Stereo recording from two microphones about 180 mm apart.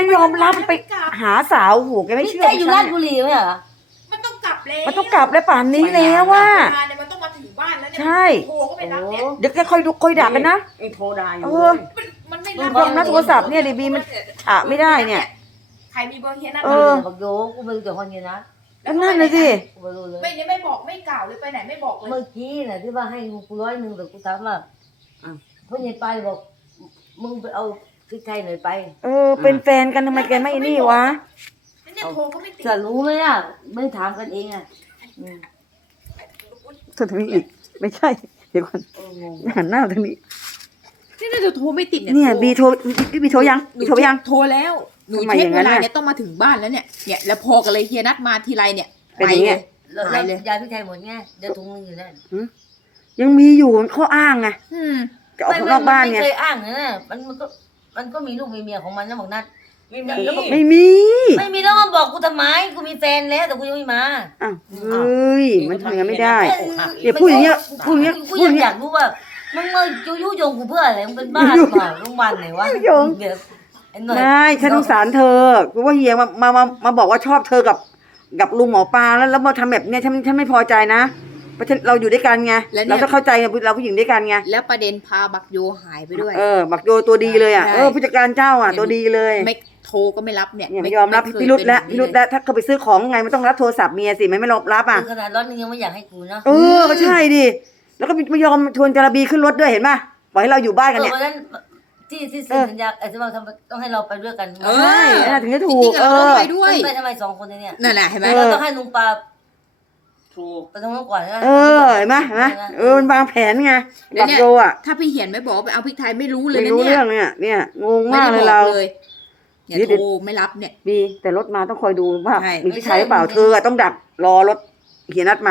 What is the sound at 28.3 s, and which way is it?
A woman's voice, 10° right (ahead or behind).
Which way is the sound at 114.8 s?
60° left (ahead or behind).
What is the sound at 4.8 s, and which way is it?
Speech, centre (ahead or behind).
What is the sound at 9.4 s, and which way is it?
Speech, centre (ahead or behind).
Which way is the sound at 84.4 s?
60° left (ahead or behind).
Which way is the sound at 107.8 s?
60° left (ahead or behind).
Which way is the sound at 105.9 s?
60° left (ahead or behind).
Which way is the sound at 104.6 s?
60° left (ahead or behind).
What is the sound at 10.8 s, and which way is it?
Speech, 70° right (ahead or behind).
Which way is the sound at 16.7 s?
10° right (ahead or behind).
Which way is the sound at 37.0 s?
15° right (ahead or behind).